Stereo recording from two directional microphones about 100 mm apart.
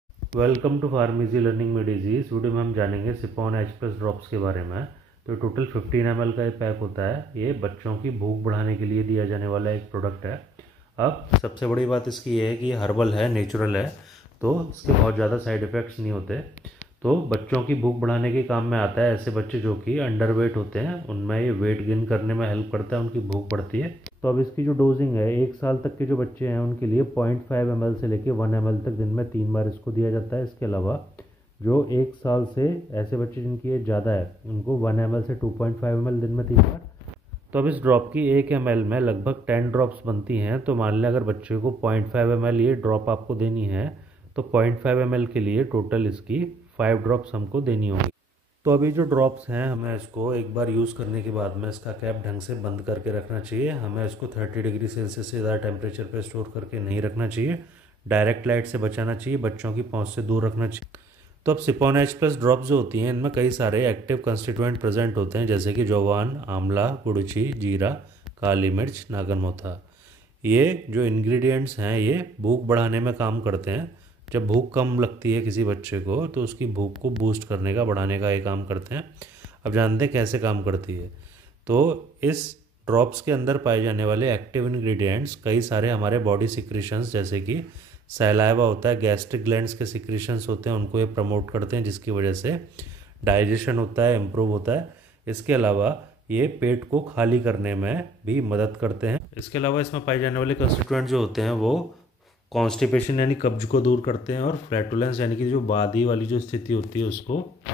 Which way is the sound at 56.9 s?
20° right (ahead or behind).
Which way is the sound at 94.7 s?
20° right (ahead or behind).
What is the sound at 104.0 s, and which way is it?
Speech, 85° left.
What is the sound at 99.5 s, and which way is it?
Speech, 35° left (ahead or behind).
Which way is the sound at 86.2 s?
35° right (ahead or behind).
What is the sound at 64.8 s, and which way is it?
Speech, 25° right (ahead or behind).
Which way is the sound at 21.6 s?
5° left (ahead or behind).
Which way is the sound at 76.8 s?
35° right (ahead or behind).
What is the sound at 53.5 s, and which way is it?
Speech, 15° right (ahead or behind).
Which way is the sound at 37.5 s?
15° right (ahead or behind).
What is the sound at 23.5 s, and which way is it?
Speech, 15° left (ahead or behind).